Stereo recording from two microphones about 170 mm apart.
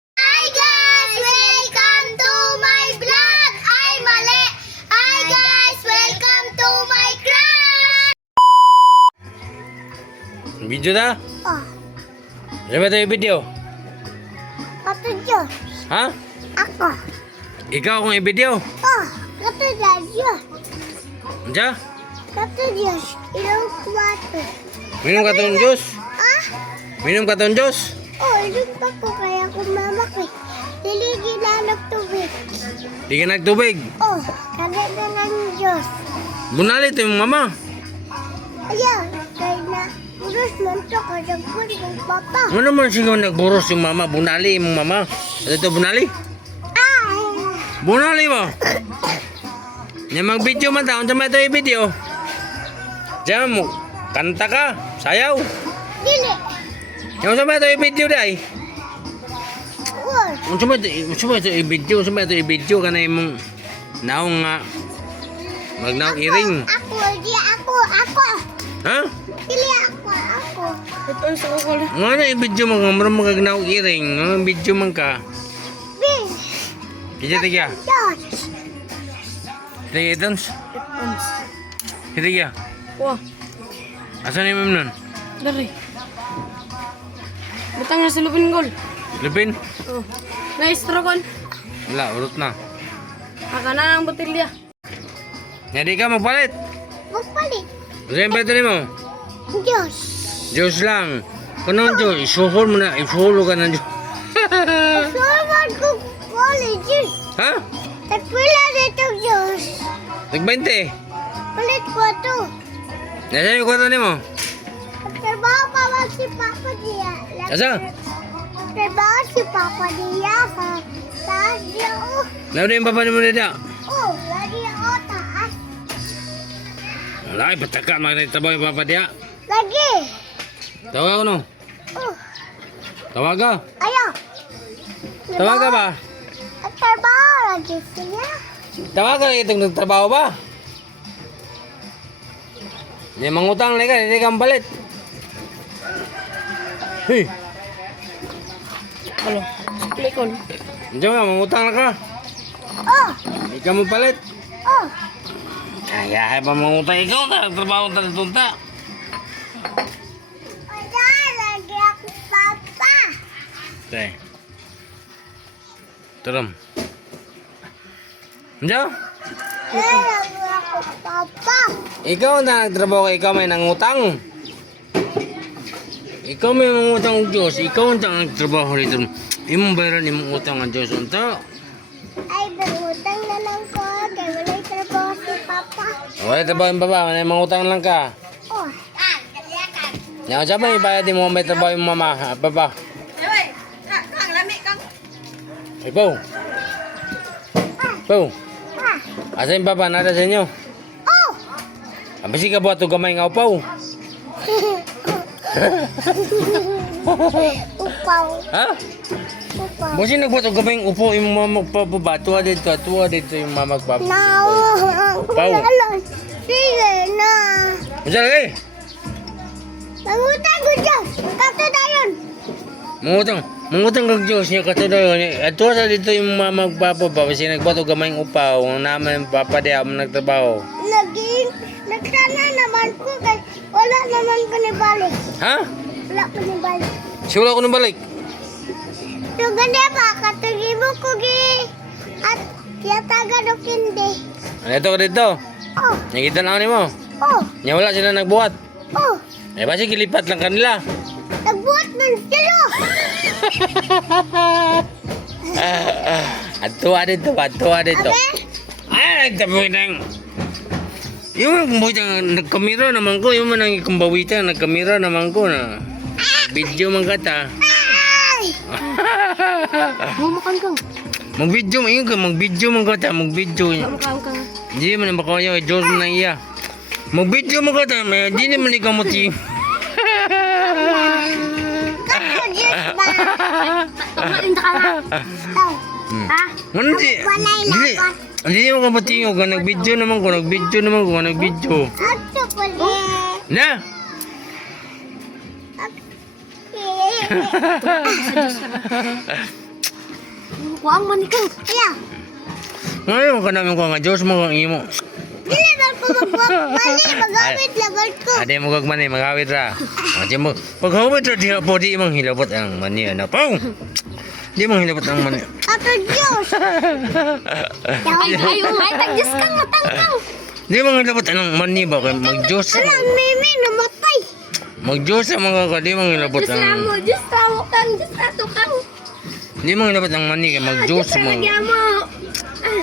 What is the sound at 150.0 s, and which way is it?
Speech, 30° right (ahead or behind).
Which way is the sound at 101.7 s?
Centre (ahead or behind).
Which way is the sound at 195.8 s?
35° left (ahead or behind).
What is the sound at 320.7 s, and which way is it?
A man's voice, 5° left (ahead or behind).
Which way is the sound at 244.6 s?
5° right (ahead or behind).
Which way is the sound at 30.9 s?
30° right (ahead or behind).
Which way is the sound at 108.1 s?
5° right (ahead or behind).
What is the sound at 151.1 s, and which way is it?
Speech, 45° left (ahead or behind).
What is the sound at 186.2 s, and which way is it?
Speech, 20° left (ahead or behind).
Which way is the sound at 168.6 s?
10° left (ahead or behind).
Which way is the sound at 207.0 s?
25° left (ahead or behind).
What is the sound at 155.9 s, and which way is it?
Speech, 50° left (ahead or behind).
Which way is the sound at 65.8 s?
Centre (ahead or behind).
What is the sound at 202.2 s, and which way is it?
Speech, 15° left (ahead or behind).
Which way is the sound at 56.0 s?
25° right (ahead or behind).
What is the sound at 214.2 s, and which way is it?
Child singing, 25° right (ahead or behind).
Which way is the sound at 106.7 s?
10° left (ahead or behind).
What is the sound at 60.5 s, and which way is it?
Speech, 10° left (ahead or behind).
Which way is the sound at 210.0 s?
30° left (ahead or behind).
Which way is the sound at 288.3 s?
10° left (ahead or behind).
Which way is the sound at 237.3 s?
5° right (ahead or behind).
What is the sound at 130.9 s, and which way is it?
Speech, 35° left (ahead or behind).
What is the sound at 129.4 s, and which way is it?
A child's voice, 5° right (ahead or behind).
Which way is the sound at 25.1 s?
5° right (ahead or behind).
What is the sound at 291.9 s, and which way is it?
Children playing, 25° right (ahead or behind).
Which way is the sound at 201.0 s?
30° right (ahead or behind).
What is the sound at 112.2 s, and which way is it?
Speech, centre (ahead or behind).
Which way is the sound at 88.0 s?
25° right (ahead or behind).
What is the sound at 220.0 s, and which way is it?
A child's voice, 35° right (ahead or behind).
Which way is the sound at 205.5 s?
20° left (ahead or behind).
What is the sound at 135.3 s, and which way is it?
Speech, 30° left (ahead or behind).